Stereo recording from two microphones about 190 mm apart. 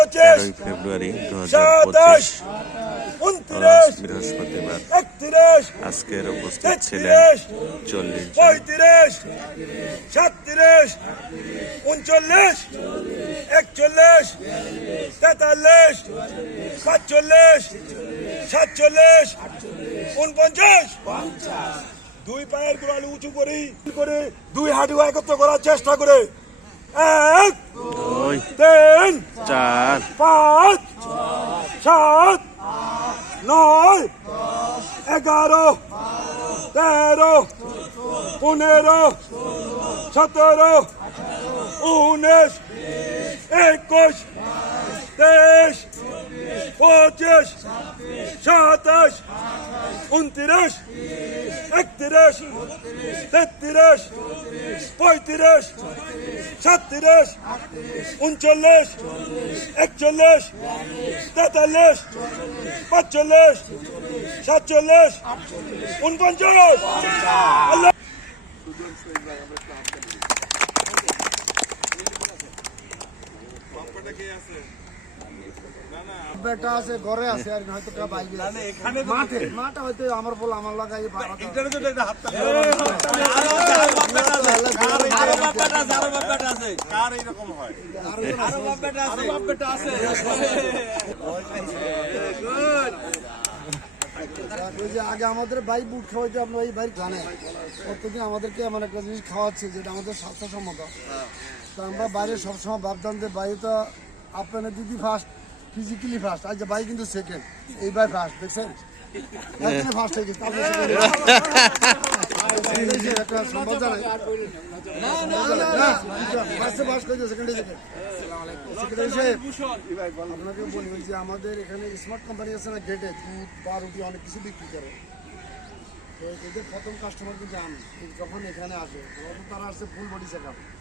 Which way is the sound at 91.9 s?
25° left (ahead or behind).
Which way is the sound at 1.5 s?
15° left (ahead or behind).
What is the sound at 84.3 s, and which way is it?
Speech, 15° right (ahead or behind).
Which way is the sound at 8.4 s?
50° left (ahead or behind).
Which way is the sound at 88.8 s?
45° right (ahead or behind).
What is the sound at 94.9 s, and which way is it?
Speech, 45° right (ahead or behind).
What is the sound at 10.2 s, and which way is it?
A man's voice, 50° left (ahead or behind).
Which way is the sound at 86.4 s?
30° right (ahead or behind).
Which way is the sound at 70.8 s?
Centre (ahead or behind).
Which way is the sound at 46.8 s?
65° left (ahead or behind).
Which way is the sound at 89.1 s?
30° right (ahead or behind).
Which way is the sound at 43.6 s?
50° left (ahead or behind).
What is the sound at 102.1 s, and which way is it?
Speech, 20° right (ahead or behind).